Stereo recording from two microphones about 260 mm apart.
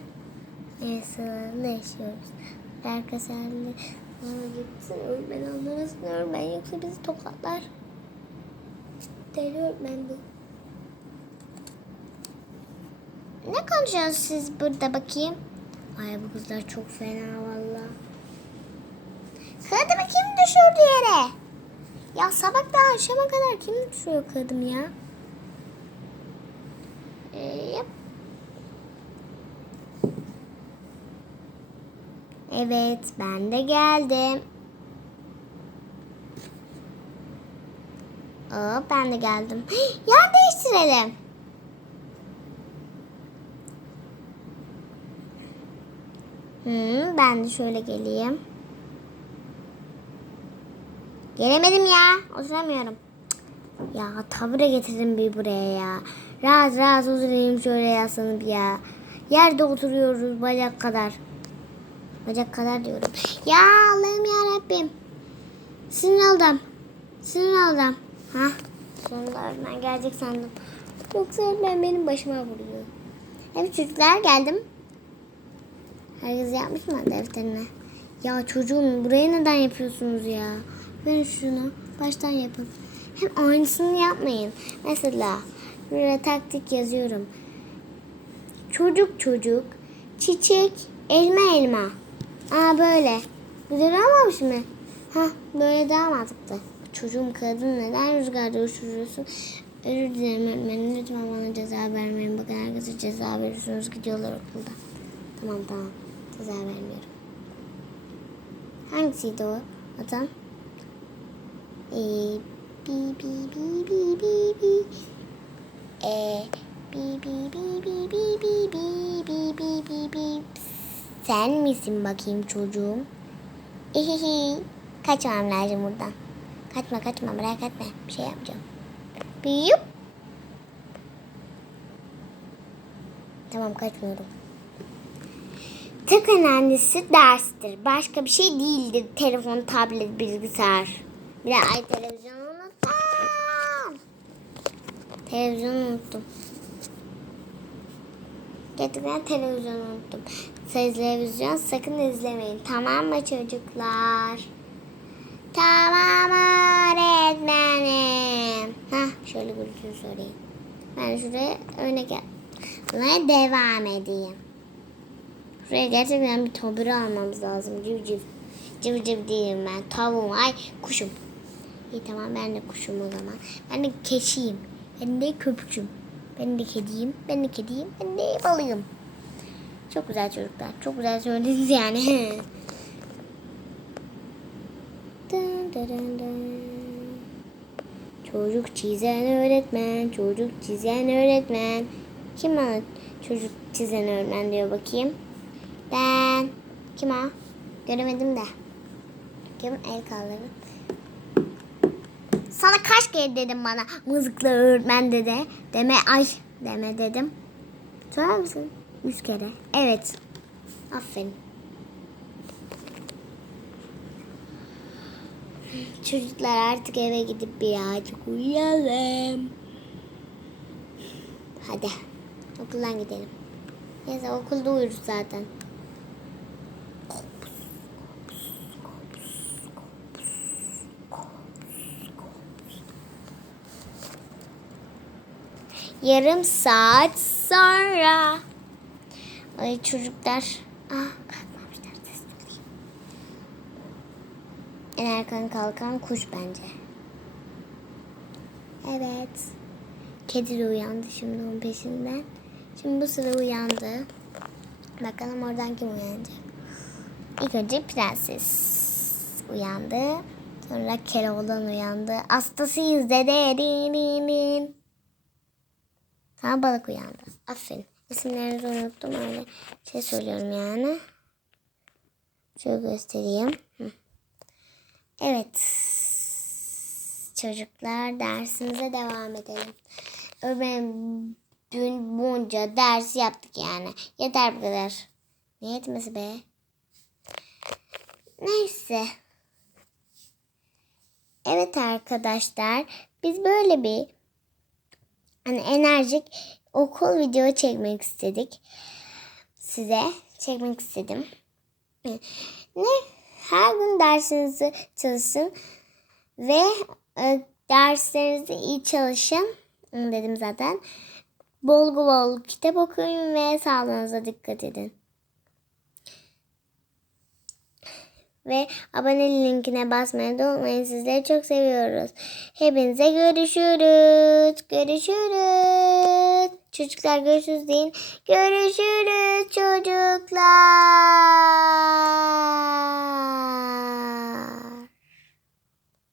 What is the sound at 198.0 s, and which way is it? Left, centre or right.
A woman's voice, centre.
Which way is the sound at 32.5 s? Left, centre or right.
Centre.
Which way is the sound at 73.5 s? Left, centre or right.
Centre.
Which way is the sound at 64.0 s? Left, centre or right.
Centre.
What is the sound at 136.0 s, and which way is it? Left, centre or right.
A child's voice, centre.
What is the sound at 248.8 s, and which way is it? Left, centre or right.
A child's voice, centre.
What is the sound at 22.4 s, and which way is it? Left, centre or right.
A child's voice, centre.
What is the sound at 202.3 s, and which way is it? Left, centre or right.
A child's voice, centre.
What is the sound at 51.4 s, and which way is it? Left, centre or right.
A woman's voice, centre.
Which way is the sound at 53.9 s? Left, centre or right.
Centre.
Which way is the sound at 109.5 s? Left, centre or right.
Centre.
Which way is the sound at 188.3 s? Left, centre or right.
Centre.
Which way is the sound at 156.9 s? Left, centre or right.
Centre.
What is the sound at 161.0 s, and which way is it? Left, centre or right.
A child's voice, left.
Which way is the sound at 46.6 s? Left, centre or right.
Centre.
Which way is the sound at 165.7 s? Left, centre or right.
Centre.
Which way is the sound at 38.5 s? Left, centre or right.
Centre.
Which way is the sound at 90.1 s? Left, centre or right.
Centre.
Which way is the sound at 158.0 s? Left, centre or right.
Centre.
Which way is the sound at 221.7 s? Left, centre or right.
Centre.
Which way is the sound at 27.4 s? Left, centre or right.
Centre.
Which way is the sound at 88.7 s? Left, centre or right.
Centre.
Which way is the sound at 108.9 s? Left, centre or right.
Centre.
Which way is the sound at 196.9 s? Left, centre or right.
Centre.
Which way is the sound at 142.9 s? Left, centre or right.
Right.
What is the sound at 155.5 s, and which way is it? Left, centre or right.
Speech, centre.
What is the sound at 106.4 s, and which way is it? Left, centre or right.
A child's voice, centre.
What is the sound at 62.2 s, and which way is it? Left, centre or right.
A woman's voice, centre.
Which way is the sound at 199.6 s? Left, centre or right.
Centre.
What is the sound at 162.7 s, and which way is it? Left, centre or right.
Speech, centre.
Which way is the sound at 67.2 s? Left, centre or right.
Centre.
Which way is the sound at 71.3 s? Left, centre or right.
Centre.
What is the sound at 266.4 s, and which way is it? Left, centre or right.
A woman's voice, centre.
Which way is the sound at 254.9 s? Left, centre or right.
Centre.